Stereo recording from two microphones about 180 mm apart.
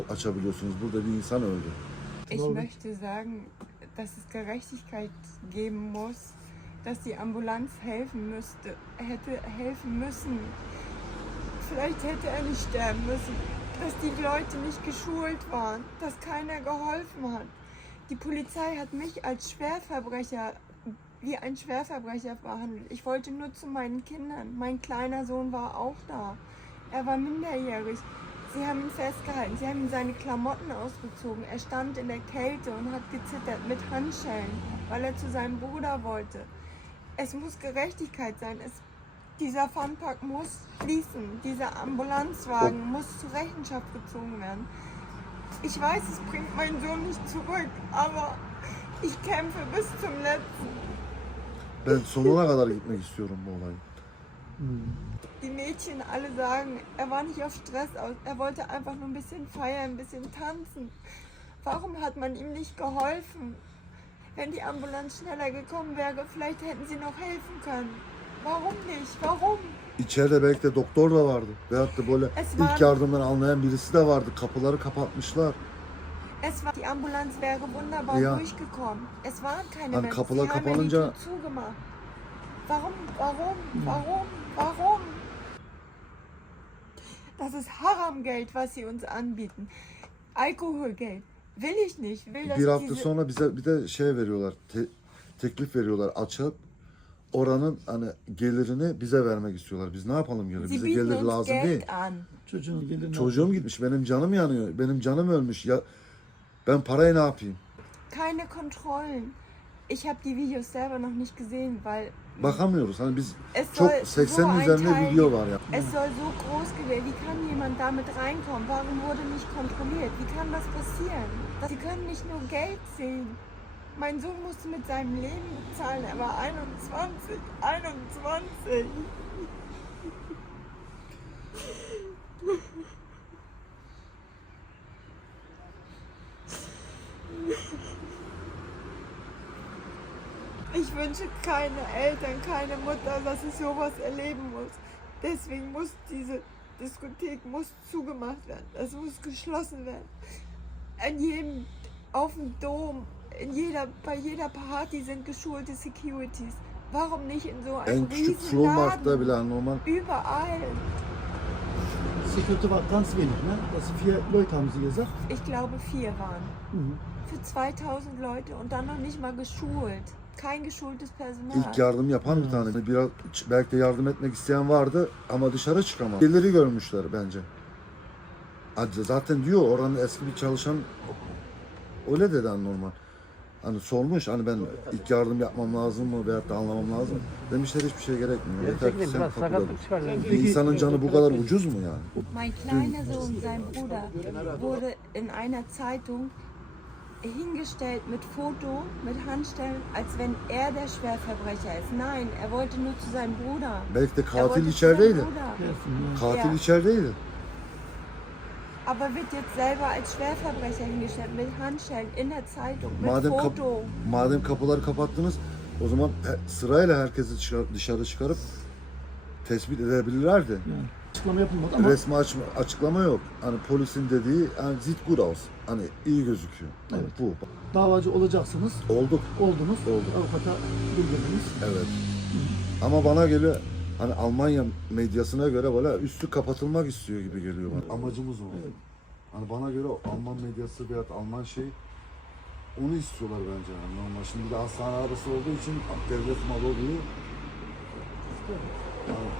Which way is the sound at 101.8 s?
20° right (ahead or behind).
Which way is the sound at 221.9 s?
5° right (ahead or behind).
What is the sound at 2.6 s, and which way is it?
A woman's voice, 20° right (ahead or behind).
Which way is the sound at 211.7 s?
20° right (ahead or behind).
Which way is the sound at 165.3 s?
20° right (ahead or behind).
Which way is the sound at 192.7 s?
20° right (ahead or behind).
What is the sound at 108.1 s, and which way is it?
A woman's voice, 20° right (ahead or behind).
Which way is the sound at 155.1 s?
20° right (ahead or behind).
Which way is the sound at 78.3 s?
20° right (ahead or behind).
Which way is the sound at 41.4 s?
20° right (ahead or behind).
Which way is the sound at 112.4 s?
Centre (ahead or behind).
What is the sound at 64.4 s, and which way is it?
A woman's voice, 20° right (ahead or behind).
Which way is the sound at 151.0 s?
20° right (ahead or behind).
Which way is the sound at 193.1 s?
Centre (ahead or behind).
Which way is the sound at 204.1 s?
Centre (ahead or behind).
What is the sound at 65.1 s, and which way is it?
A woman's voice, 20° right (ahead or behind).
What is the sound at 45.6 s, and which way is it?
A woman's voice, 20° right (ahead or behind).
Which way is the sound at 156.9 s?
20° right (ahead or behind).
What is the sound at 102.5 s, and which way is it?
Speech, 65° right (ahead or behind).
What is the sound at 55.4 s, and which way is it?
A woman's voice, 20° right (ahead or behind).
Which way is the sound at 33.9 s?
20° right (ahead or behind).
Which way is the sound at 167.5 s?
20° right (ahead or behind).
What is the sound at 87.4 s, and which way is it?
A woman's voice, 20° right (ahead or behind).